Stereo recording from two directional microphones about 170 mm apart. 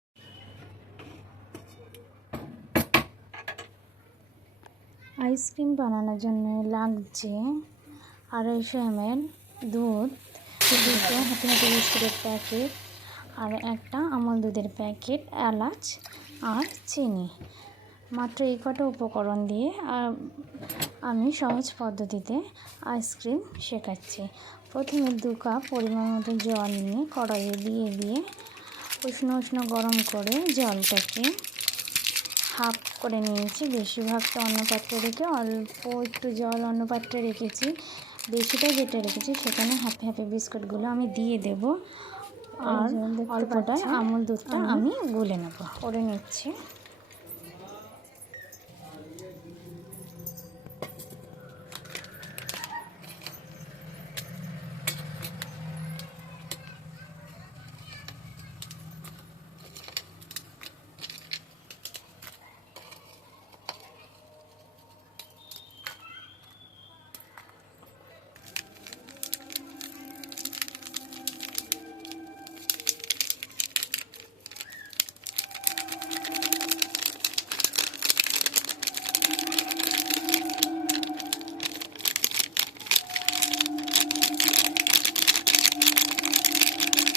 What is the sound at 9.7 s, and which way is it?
Speech, 10° right (ahead or behind).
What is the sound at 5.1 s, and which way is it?
A woman's voice, 45° right (ahead or behind).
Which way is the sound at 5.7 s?
25° right (ahead or behind).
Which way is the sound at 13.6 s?
25° right (ahead or behind).